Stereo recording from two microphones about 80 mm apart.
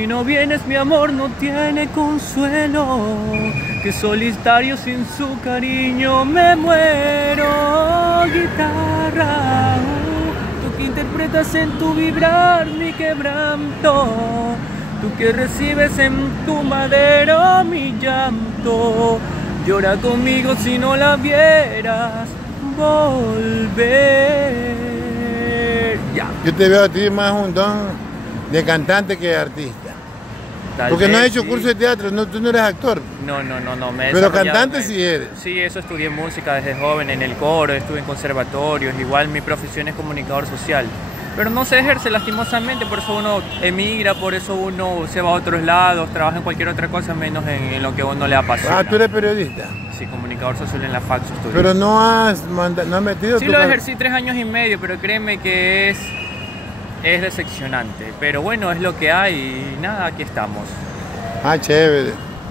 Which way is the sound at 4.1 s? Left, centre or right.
Right.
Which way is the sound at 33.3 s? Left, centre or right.
Right.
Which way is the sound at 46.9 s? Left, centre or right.
Right.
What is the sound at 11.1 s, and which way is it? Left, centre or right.
Speech, right.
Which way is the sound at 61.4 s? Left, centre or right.
Centre.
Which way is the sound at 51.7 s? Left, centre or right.
Right.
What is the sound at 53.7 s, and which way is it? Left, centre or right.
Speech, right.